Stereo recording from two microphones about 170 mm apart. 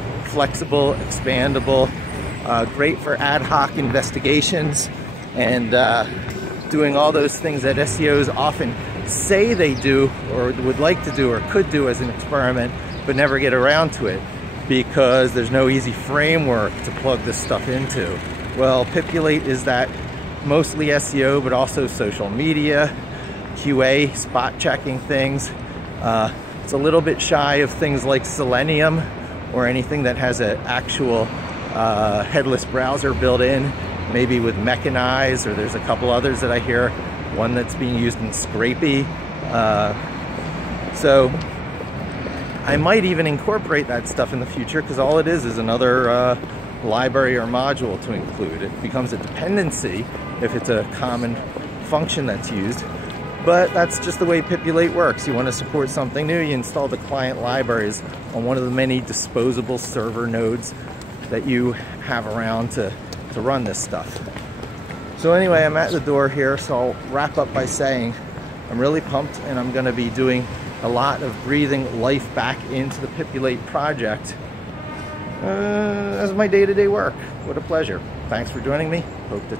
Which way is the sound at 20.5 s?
10° right (ahead or behind).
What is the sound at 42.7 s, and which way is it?
Speech, 15° right (ahead or behind).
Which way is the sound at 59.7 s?
10° right (ahead or behind).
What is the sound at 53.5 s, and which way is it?
Speech, 10° right (ahead or behind).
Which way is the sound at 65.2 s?
20° right (ahead or behind).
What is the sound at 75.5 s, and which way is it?
Speech, 10° right (ahead or behind).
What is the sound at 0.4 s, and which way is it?
Speech, 15° right (ahead or behind).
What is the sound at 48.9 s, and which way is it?
Speech, 10° right (ahead or behind).